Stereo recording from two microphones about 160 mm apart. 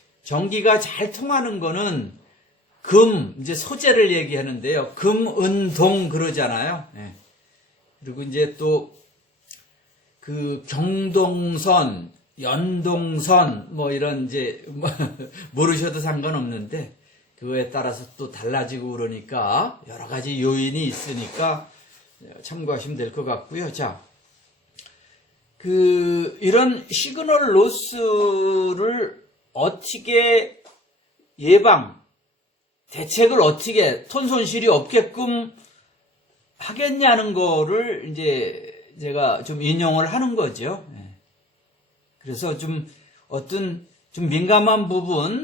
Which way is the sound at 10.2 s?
60° left (ahead or behind).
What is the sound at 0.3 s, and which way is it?
A man's voice, 55° left (ahead or behind).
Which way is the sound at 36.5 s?
45° left (ahead or behind).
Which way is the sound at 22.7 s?
50° left (ahead or behind).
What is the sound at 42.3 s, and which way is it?
A man's voice, 45° left (ahead or behind).